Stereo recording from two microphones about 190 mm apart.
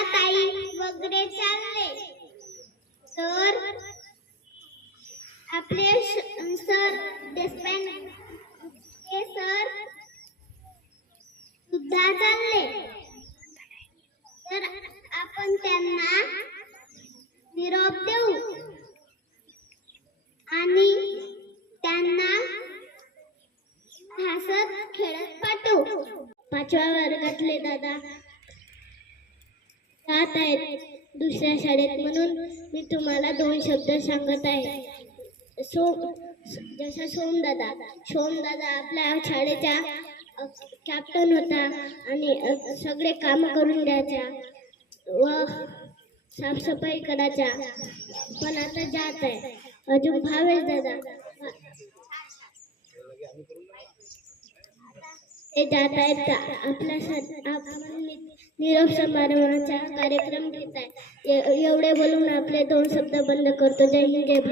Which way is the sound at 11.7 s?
60° left (ahead or behind).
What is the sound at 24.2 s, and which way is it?
Child singing, 65° left (ahead or behind).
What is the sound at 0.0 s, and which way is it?
Child singing, 60° left (ahead or behind).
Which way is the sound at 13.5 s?
Centre (ahead or behind).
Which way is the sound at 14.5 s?
60° left (ahead or behind).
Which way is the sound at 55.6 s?
60° left (ahead or behind).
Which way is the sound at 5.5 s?
60° left (ahead or behind).